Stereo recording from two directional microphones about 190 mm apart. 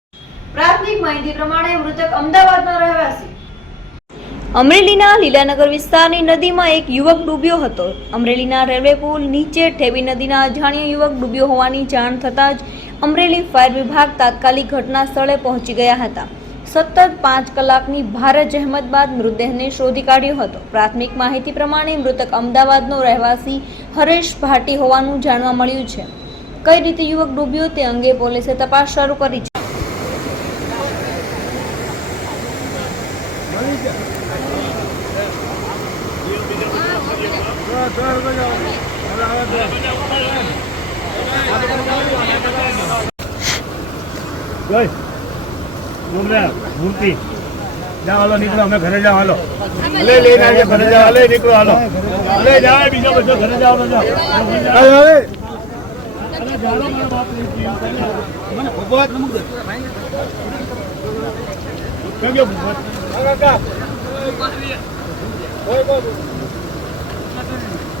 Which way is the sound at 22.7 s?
20° right (ahead or behind).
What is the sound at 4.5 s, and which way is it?
A woman's voice, 5° right (ahead or behind).